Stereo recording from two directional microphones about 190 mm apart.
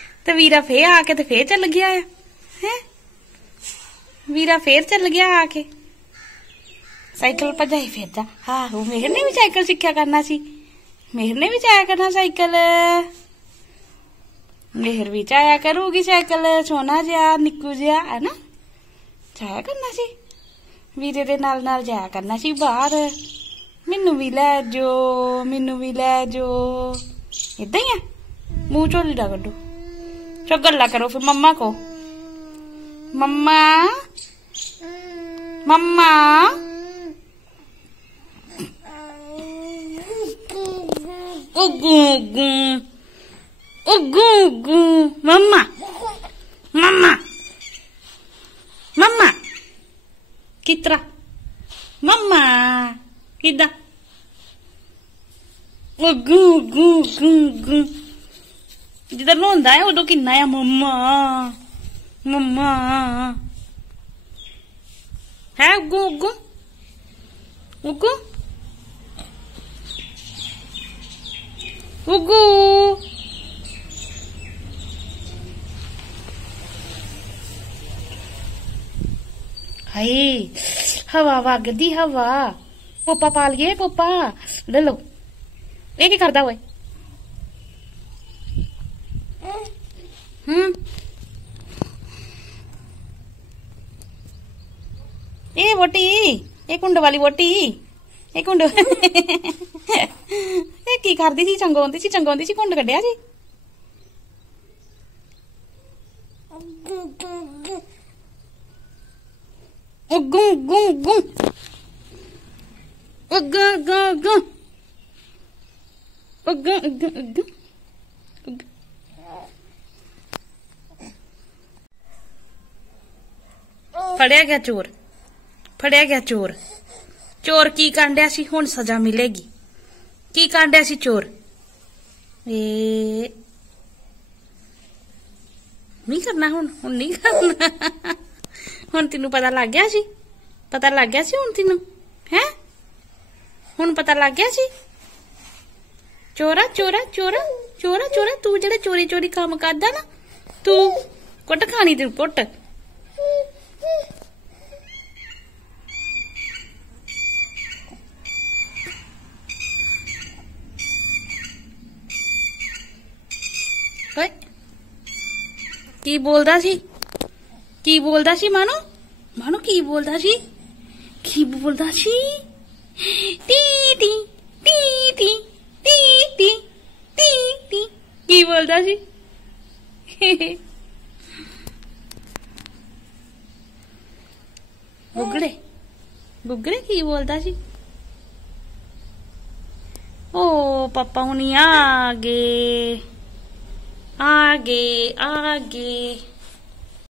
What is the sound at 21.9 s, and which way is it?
Speech, centre (ahead or behind).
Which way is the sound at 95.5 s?
Centre (ahead or behind).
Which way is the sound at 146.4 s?
5° right (ahead or behind).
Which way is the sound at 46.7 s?
5° right (ahead or behind).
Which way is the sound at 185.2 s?
10° right (ahead or behind).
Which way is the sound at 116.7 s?
25° right (ahead or behind).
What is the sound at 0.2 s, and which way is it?
Speech, 5° right (ahead or behind).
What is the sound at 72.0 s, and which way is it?
Child singing, 5° right (ahead or behind).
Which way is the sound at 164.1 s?
5° right (ahead or behind).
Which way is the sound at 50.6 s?
35° right (ahead or behind).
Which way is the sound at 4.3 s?
Centre (ahead or behind).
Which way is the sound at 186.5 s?
5° right (ahead or behind).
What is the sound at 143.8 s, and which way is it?
A woman's voice, centre (ahead or behind).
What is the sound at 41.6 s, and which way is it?
Speech, 5° right (ahead or behind).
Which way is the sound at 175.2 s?
10° right (ahead or behind).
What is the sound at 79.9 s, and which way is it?
A woman's voice, 10° right (ahead or behind).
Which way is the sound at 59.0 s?
15° right (ahead or behind).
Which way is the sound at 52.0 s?
35° right (ahead or behind).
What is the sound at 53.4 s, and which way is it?
A woman's voice, 35° right (ahead or behind).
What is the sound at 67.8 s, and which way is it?
Child singing, centre (ahead or behind).